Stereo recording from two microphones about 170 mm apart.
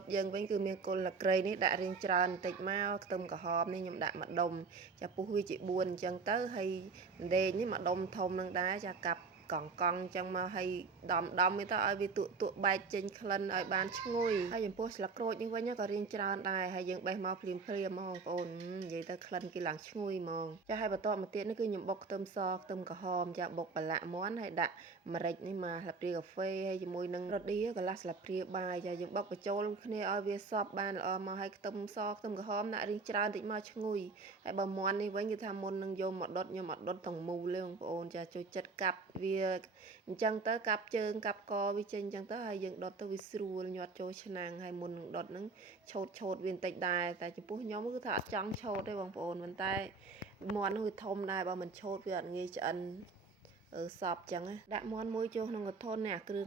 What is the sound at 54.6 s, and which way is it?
A woman's voice, 35° right (ahead or behind).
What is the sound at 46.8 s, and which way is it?
Speech, 50° right (ahead or behind).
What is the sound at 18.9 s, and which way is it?
A woman's voice, 55° right (ahead or behind).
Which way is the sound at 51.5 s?
30° right (ahead or behind).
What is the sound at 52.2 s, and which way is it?
Speech, 50° right (ahead or behind).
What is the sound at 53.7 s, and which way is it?
Speech, 50° right (ahead or behind).